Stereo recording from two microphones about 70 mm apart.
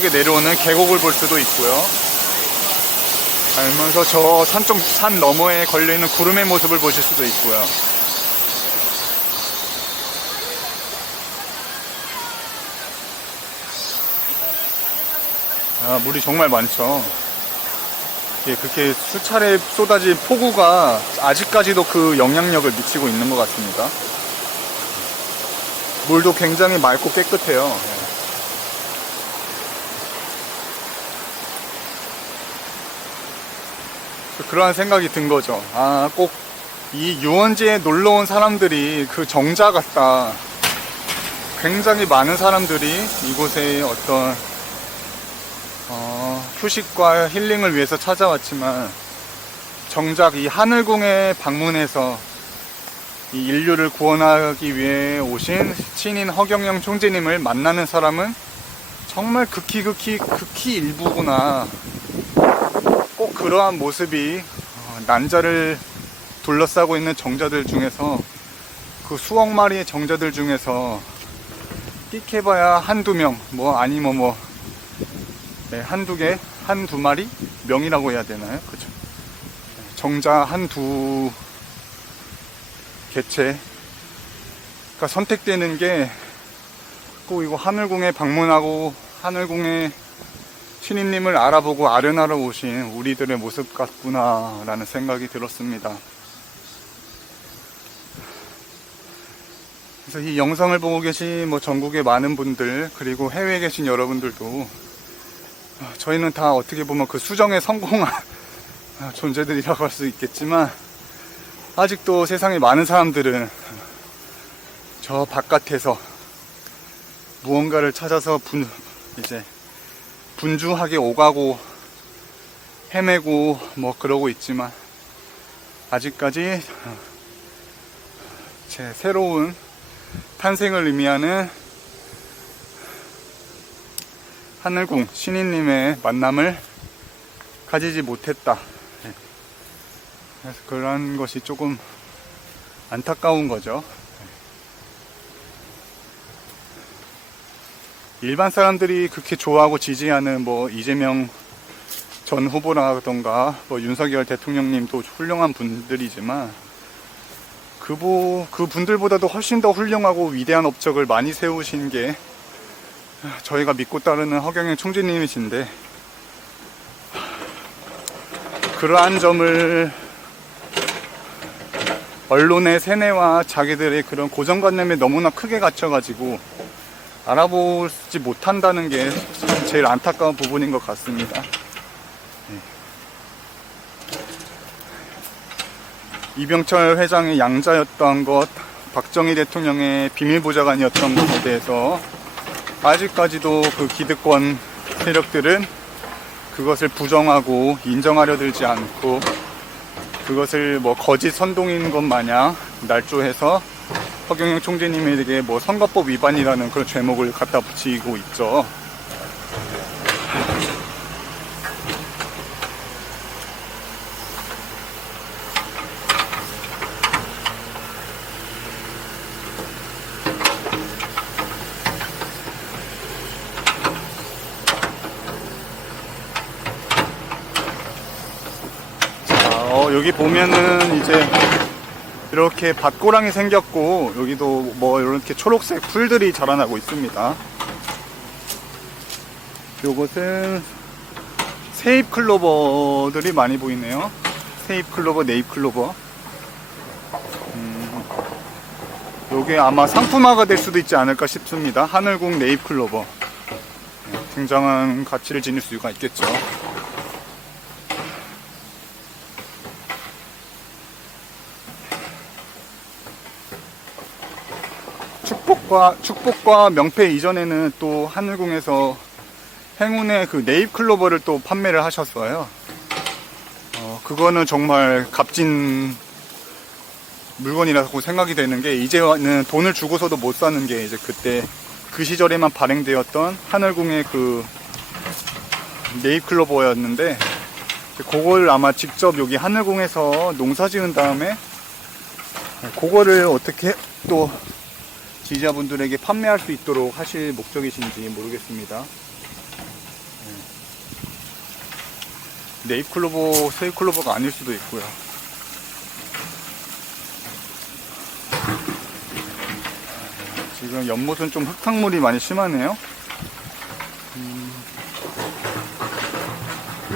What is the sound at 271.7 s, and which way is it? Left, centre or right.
Speech, centre.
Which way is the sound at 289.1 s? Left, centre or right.
Centre.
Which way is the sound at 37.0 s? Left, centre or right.
Centre.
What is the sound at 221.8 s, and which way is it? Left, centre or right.
Hiss, centre.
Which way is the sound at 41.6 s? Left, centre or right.
Centre.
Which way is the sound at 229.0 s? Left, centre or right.
Centre.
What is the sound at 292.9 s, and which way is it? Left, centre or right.
Speech, left.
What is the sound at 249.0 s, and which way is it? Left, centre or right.
Speech, centre.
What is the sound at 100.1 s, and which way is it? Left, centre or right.
Speech, centre.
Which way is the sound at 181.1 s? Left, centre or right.
Centre.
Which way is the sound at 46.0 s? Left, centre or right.
Centre.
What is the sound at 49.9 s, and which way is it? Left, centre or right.
Speech, centre.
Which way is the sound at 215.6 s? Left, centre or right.
Centre.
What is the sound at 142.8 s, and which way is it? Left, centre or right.
Speech, centre.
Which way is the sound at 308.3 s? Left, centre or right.
Left.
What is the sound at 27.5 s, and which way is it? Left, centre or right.
Speech, left.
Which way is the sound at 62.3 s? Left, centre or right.
Right.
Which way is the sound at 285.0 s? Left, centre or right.
Right.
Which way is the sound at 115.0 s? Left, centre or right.
Centre.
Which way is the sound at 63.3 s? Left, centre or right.
Centre.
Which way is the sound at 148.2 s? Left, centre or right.
Centre.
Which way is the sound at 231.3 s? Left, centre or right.
Left.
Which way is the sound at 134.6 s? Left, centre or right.
Centre.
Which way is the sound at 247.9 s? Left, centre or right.
Left.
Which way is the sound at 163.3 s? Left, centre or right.
Centre.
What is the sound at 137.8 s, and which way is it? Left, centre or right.
Speech, centre.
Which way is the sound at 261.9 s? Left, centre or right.
Left.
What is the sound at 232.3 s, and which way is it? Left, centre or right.
Speech, centre.